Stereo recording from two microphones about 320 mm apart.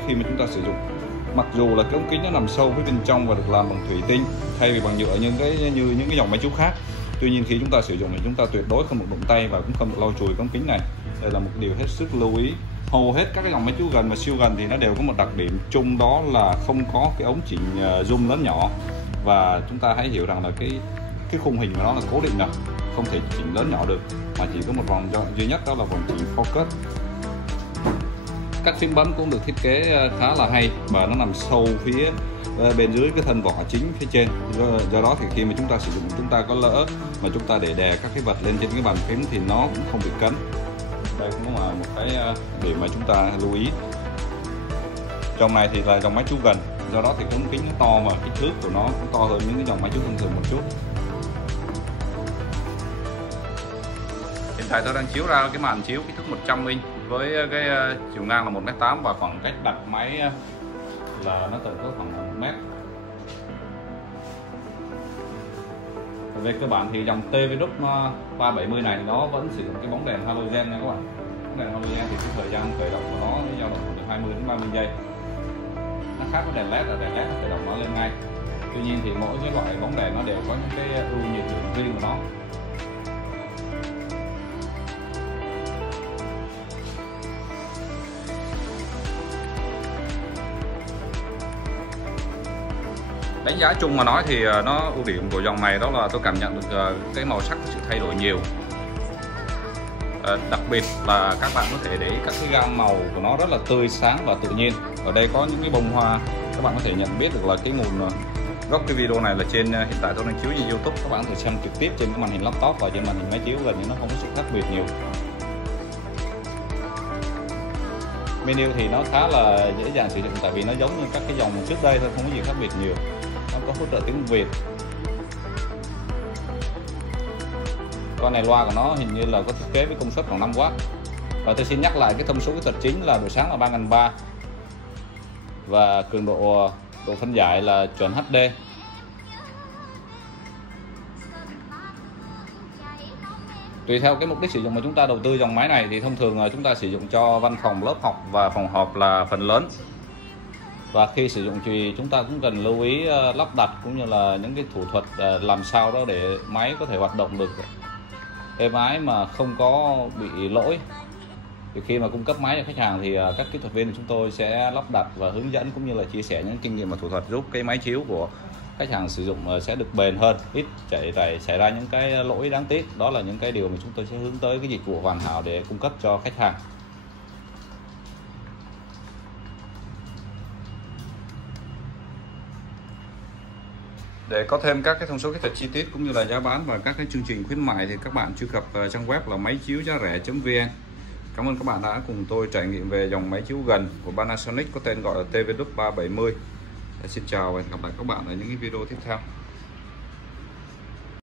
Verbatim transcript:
khi mà chúng ta sử dụng. Mặc dù là cái ống kính nó nằm sâu phía bên trong và được làm bằng thủy tinh thay vì bằng nhựa những cái như những cái dòng máy chiếu khác, tuy nhiên khi chúng ta sử dụng thì chúng ta tuyệt đối không được đụng tay và cũng không được lau chùi cái ống kính này. Đây là một điều hết sức lưu ý. Hầu hết các cái dòng máy chiếu gần và siêu gần thì nó đều có một đặc điểm chung, đó là không có cái ống chỉnh zoom lớn nhỏ, và chúng ta hãy hiểu rằng là cái cái khung hình của nó là cố định rồi, không thể chỉnh lớn nhỏ được, mà chỉ có một vòng duy nhất, đó là vòng chỉnh focus. Các phím bấm cũng được thiết kế khá là hay và nó nằm sâu phía bên dưới cái thân vỏ chính phía trên. Do, do đó thì khi mà chúng ta sử dụng, chúng ta có lỡ mà chúng ta để đè các cái vật lên trên cái bàn phím thì nó cũng không bị cấn. Đây cũng là một cái điểm mà chúng ta lưu ý. Dòng này thì là dòng máy chiếu gần, do đó thì cái ống kính nó to và kích thước của nó cũng to hơn những cái dòng máy chiếu thông thường một chút. Hiện tại tôi đang chiếu ra cái màn chiếu kích thước một trăm inch với cái chiều ngang là một mét tám và khoảng cách đặt máy là nó tầm có khoảng một mét. Về cơ bản thì dòng tê vê đúc ba bảy mươi này nó vẫn sử dụng cái bóng đèn halogen nha các bạn. Bóng đèn halogen thì cái thời gian khởi động của nó dao động từ hai mươi đến ba mươi giây. Nó khác với đèn led là đèn led khởi động nó lên ngay. Tuy nhiên thì mỗi cái loại bóng đèn nó đều có những cái ưu nhược điểm riêng của nó. Đánh giá chung mà nói thì nó ưu điểm của dòng này đó là tôi cảm nhận được cái màu sắc có sự thay đổi nhiều. Đặc biệt là các bạn có thể để ý các cái gam màu của nó rất là tươi sáng và tự nhiên. Ở đây có những cái bông hoa, các bạn có thể nhận biết được là cái nguồn gốc cái video này là trên, hiện tại tôi đang chiếu trên YouTube, các bạn có thể xem trực tiếp trên cái màn hình laptop và trên màn hình máy chiếu, gần như nó không có sự khác biệt nhiều. Menu thì nó khá là dễ dàng sử dụng tại vì nó giống như các cái dòng trước đây thôi, không có gì khác biệt nhiều. Nó có hỗ trợ tiếng Việt. Con này loa của nó hình như là có thiết kế với công suất khoảng năm oát. Và tôi xin nhắc lại cái thông số kỹ thuật chính là độ sáng là ba nghìn ba trăm và cường độ độ phân giải là chuẩn hát đê. Tùy theo cái mục đích sử dụng mà chúng ta đầu tư dòng máy này thì thông thường chúng ta sử dụng cho văn phòng, lớp học và phòng họp là phần lớn. Và khi sử dụng thì chúng ta cũng cần lưu ý lắp đặt cũng như là những cái thủ thuật làm sao đó để máy có thể hoạt động được êm ái mà không có bị lỗi. Thì khi mà cung cấp máy cho khách hàng thì các kỹ thuật viên của chúng tôi sẽ lắp đặt và hướng dẫn cũng như là chia sẻ những kinh nghiệm và thủ thuật giúp cái máy chiếu của khách hàng sử dụng sẽ được bền hơn, ít chạy xảy xảy ra những cái lỗi đáng tiếc. Đó là những cái điều mà chúng tôi sẽ hướng tới cái dịch vụ hoàn hảo để cung cấp cho khách hàng. Để có thêm các cái thông số kỹ thuật chi tiết cũng như là giá bán và các cái chương trình khuyến mại thì các bạn truy cập trang web là máy chiếu giá rẻ chấm vn. Cảm ơn các bạn đã cùng tôi trải nghiệm về dòng máy chiếu gần của Panasonic có tên gọi là tê vê đúc ba bảy mươi. Xin chào và hẹn gặp lại các bạn ở những cái video tiếp theo.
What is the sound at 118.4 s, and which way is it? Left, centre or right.
Speech, centre.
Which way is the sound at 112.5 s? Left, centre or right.
Centre.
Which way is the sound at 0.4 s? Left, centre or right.
Centre.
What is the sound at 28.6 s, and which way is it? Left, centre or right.
Speech, left.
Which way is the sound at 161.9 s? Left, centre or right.
Centre.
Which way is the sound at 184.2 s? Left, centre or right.
Centre.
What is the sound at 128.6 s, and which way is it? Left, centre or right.
Speech, centre.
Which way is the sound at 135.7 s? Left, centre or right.
Centre.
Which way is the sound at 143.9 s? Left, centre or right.
Centre.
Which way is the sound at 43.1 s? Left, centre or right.
Left.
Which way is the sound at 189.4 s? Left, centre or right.
Centre.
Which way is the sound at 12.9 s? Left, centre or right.
Centre.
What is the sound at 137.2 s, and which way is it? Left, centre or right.
A man's voice, centre.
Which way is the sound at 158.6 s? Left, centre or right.
Centre.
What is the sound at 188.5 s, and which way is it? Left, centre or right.
Speech, left.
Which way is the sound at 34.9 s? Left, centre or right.
Centre.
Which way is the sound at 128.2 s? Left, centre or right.
Centre.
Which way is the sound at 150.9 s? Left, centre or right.
Centre.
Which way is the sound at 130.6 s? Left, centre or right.
Centre.